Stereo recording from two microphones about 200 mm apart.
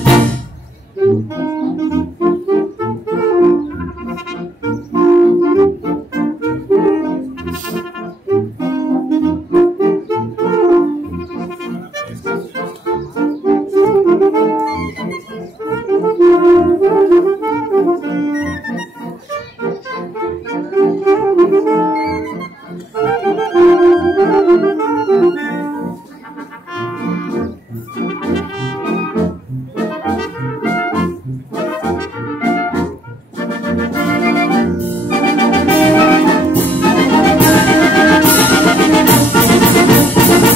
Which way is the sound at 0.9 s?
15° right (ahead or behind).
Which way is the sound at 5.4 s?
15° right (ahead or behind).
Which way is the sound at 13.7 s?
15° right (ahead or behind).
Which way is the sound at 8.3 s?
15° right (ahead or behind).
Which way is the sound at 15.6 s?
15° right (ahead or behind).